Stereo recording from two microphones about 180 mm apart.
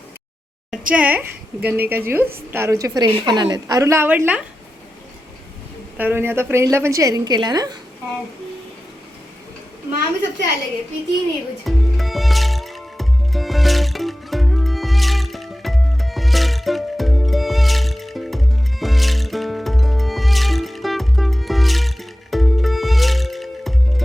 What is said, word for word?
अच्छा आहे गन्ने का ज्यूस. तारूचे फ्रेंड पण आलेत. अरुला आवडला. तारूने आता फ्रेंडला पण शेअरिंग केला ना. मामी सबसे अलग है, पीती नहीं कुछ.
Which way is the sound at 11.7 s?
Centre (ahead or behind).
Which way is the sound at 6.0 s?
10° right (ahead or behind).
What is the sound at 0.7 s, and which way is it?
Speech, 5° right (ahead or behind).